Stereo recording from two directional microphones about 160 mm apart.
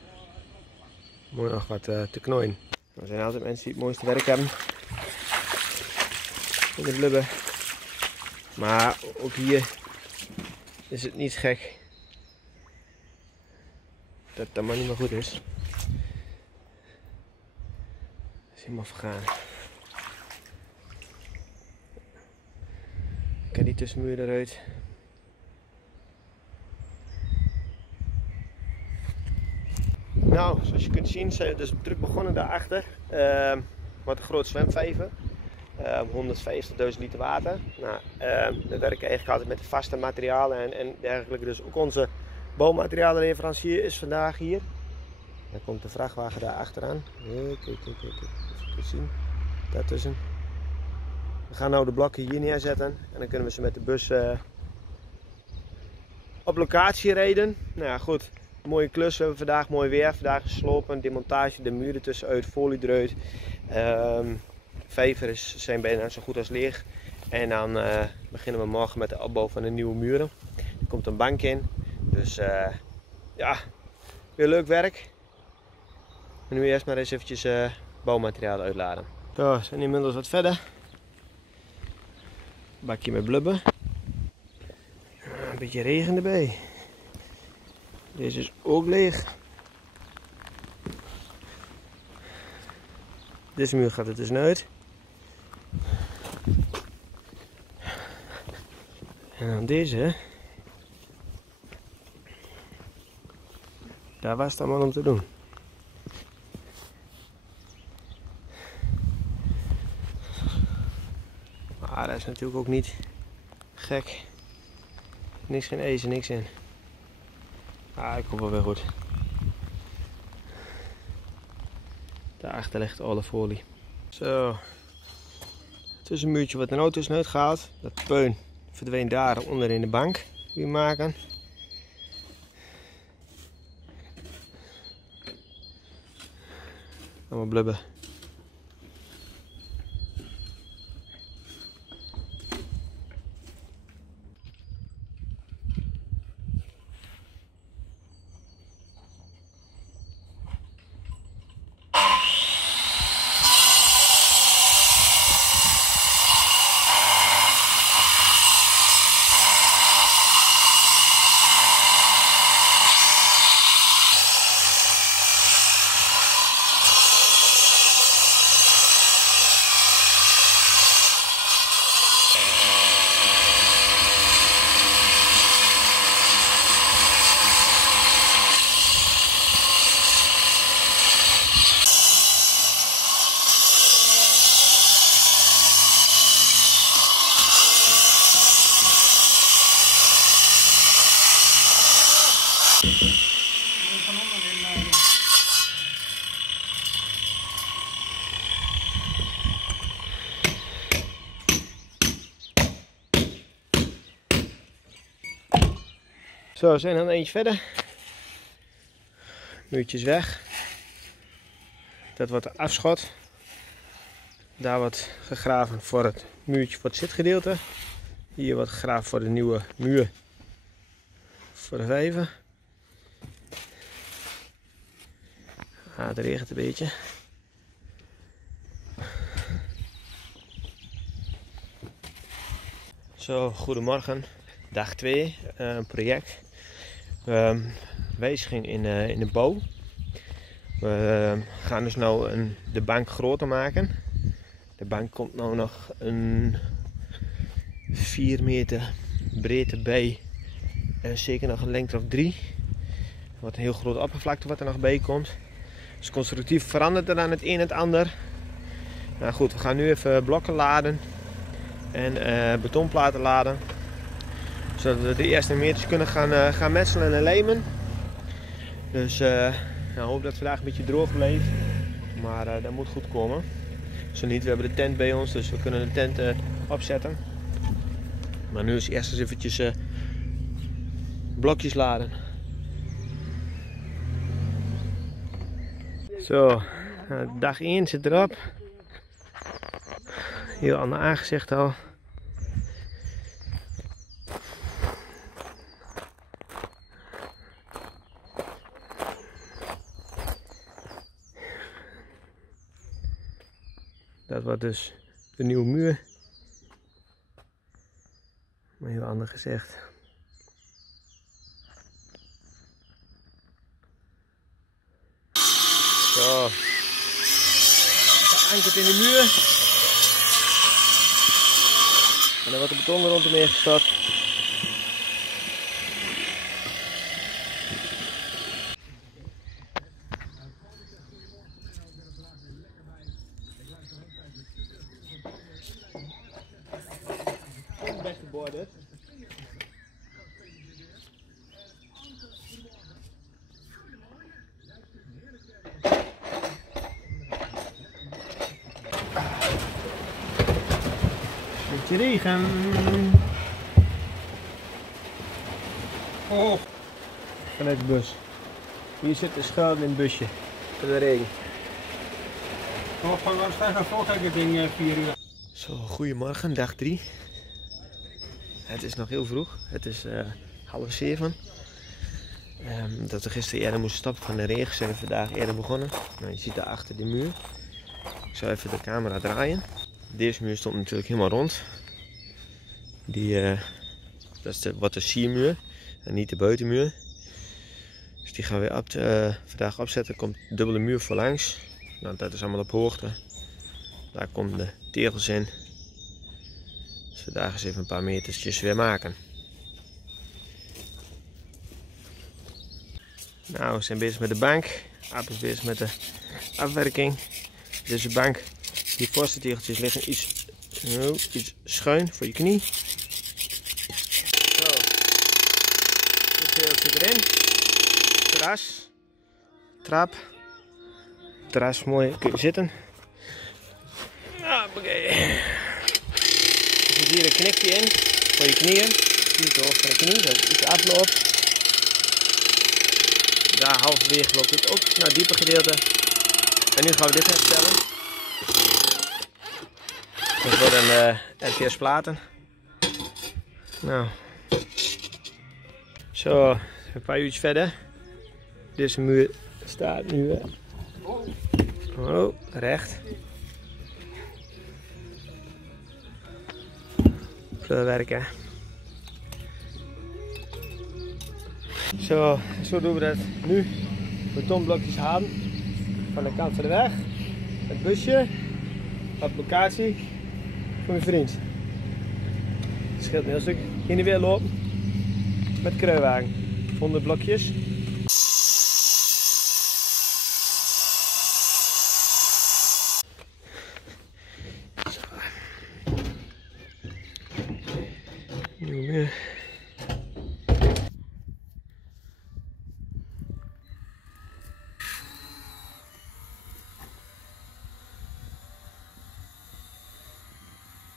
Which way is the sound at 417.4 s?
35° right (ahead or behind).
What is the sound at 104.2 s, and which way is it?
Speech, 10° right (ahead or behind).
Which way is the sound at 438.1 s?
Centre (ahead or behind).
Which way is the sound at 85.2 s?
5° right (ahead or behind).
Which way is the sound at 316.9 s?
45° left (ahead or behind).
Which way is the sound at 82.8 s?
Centre (ahead or behind).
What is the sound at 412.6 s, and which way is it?
Rub, 45° right (ahead or behind).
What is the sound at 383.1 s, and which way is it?
Speech, 15° right (ahead or behind).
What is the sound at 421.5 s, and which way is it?
Speech, 10° right (ahead or behind).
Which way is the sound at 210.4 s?
70° right (ahead or behind).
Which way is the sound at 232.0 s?
45° left (ahead or behind).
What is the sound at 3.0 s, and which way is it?
Speech, 15° left (ahead or behind).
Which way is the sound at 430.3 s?
65° left (ahead or behind).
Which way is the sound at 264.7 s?
Centre (ahead or behind).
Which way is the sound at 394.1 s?
5° right (ahead or behind).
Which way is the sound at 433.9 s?
45° left (ahead or behind).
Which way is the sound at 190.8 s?
10° right (ahead or behind).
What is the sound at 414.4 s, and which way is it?
Jackhammer, 15° left (ahead or behind).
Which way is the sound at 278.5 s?
Centre (ahead or behind).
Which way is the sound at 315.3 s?
25° left (ahead or behind).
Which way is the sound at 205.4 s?
10° right (ahead or behind).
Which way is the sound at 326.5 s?
25° right (ahead or behind).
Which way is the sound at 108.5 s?
10° right (ahead or behind).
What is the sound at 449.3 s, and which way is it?
Speech, 20° right (ahead or behind).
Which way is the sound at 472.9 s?
20° left (ahead or behind).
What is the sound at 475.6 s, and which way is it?
Speech, 20° left (ahead or behind).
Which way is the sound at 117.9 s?
5° right (ahead or behind).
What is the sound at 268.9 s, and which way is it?
Speech, 10° left (ahead or behind).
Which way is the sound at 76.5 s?
Centre (ahead or behind).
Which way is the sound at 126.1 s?
5° right (ahead or behind).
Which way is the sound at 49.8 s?
20° left (ahead or behind).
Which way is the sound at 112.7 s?
Centre (ahead or behind).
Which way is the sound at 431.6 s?
35° left (ahead or behind).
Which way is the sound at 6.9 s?
10° left (ahead or behind).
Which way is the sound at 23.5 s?
Centre (ahead or behind).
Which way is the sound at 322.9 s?
15° right (ahead or behind).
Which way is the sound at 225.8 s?
Centre (ahead or behind).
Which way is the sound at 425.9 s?
60° left (ahead or behind).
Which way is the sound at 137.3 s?
5° right (ahead or behind).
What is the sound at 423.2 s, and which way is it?
Music, 30° right (ahead or behind).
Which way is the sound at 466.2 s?
25° left (ahead or behind).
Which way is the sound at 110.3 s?
5° right (ahead or behind).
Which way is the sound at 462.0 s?
10° right (ahead or behind).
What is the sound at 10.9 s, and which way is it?
Speech, centre (ahead or behind).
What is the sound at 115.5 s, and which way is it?
Speech, 5° right (ahead or behind).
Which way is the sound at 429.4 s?
50° left (ahead or behind).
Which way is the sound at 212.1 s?
5° right (ahead or behind).